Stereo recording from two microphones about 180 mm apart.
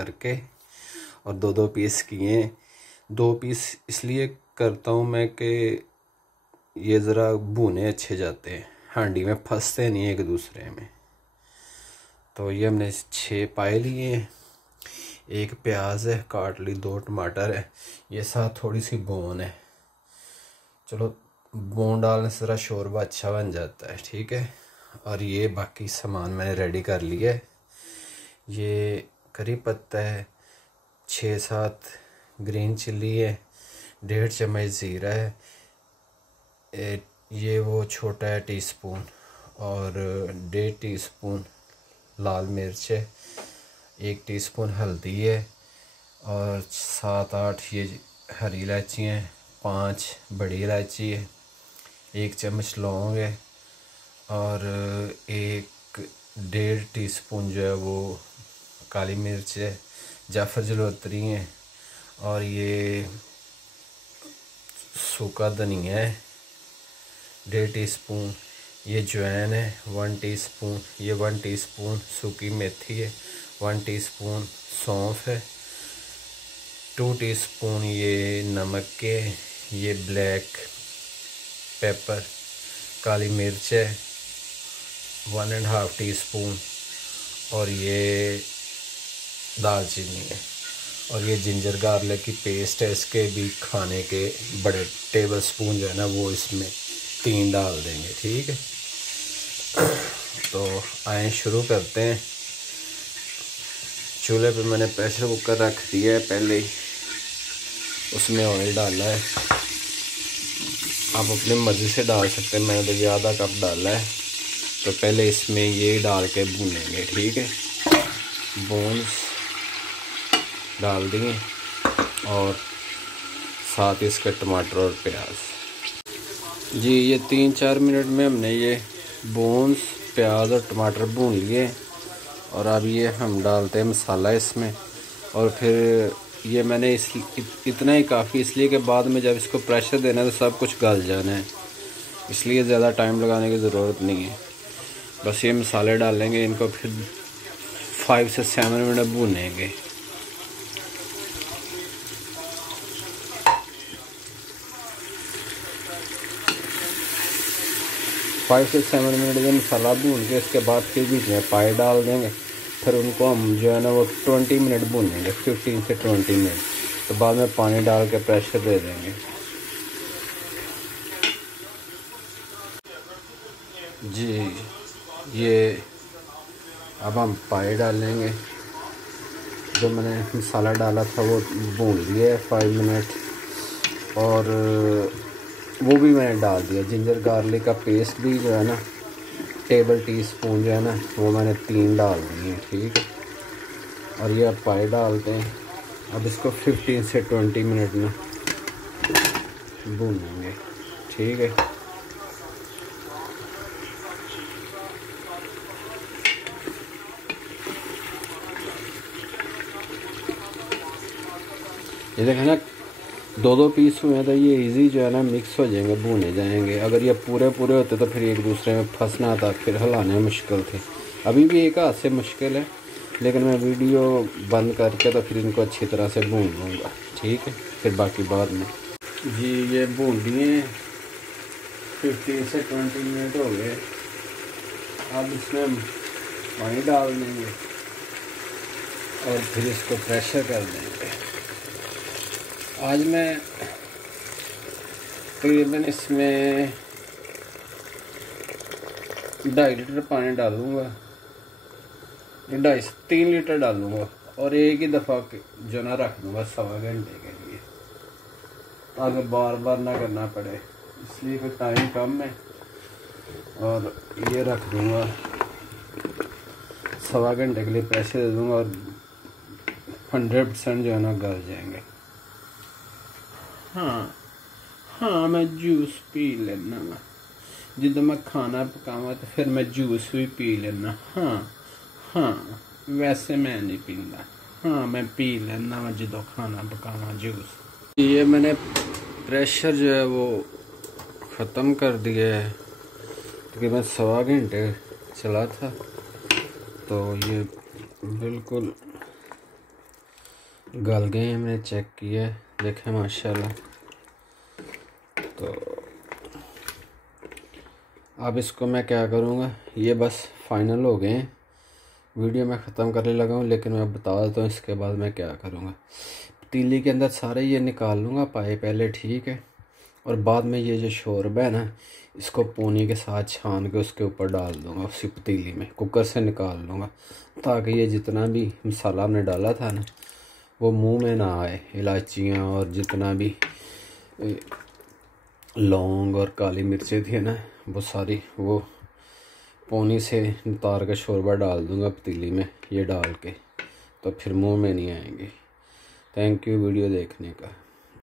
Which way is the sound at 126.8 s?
5° left (ahead or behind).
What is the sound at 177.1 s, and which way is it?
Speech, 15° right (ahead or behind).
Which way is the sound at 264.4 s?
10° right (ahead or behind).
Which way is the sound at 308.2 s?
5° right (ahead or behind).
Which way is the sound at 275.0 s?
Centre (ahead or behind).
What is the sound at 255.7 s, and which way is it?
Speech, 5° right (ahead or behind).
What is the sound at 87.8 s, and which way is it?
Speech, centre (ahead or behind).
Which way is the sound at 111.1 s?
Centre (ahead or behind).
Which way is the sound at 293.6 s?
Centre (ahead or behind).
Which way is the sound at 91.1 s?
5° right (ahead or behind).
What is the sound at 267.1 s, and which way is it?
Speech, 10° right (ahead or behind).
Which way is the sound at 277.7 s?
5° right (ahead or behind).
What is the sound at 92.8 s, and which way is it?
Speech, 5° right (ahead or behind).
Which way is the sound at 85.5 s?
Centre (ahead or behind).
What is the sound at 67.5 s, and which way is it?
Speech, centre (ahead or behind).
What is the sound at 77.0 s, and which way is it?
Speech, centre (ahead or behind).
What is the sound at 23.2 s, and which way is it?
Speech, 5° right (ahead or behind).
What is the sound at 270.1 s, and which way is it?
Speech, 5° right (ahead or behind).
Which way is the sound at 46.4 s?
5° right (ahead or behind).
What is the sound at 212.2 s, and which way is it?
Speech, centre (ahead or behind).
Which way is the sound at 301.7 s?
5° right (ahead or behind).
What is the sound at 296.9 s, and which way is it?
Speech, 10° right (ahead or behind).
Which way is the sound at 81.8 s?
5° right (ahead or behind).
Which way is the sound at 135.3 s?
Centre (ahead or behind).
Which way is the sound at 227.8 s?
Centre (ahead or behind).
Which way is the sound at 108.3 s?
5° right (ahead or behind).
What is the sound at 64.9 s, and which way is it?
Speech, centre (ahead or behind).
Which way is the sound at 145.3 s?
5° left (ahead or behind).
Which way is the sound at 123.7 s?
Centre (ahead or behind).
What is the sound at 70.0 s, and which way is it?
Speech, 5° right (ahead or behind).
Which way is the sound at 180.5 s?
5° right (ahead or behind).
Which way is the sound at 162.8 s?
Centre (ahead or behind).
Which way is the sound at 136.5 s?
5° left (ahead or behind).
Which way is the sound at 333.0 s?
10° right (ahead or behind).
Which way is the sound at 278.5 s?
5° right (ahead or behind).